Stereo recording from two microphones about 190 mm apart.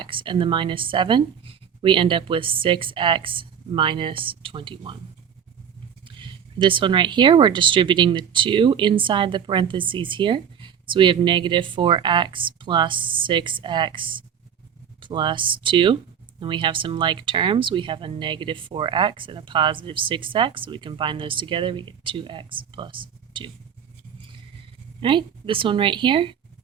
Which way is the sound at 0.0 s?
25° right (ahead or behind).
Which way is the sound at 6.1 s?
25° right (ahead or behind).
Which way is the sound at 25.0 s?
25° right (ahead or behind).